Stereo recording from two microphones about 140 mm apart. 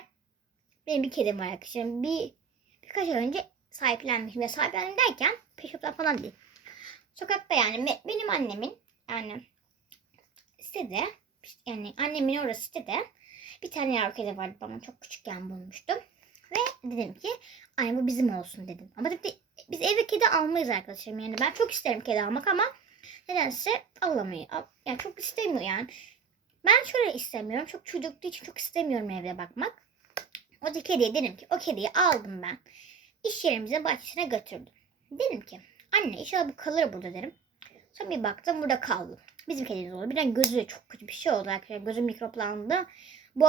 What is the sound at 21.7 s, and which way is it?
Speech, 30° left (ahead or behind).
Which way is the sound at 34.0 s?
30° left (ahead or behind).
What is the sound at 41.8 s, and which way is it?
Speech, 30° left (ahead or behind).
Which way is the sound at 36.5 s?
30° left (ahead or behind).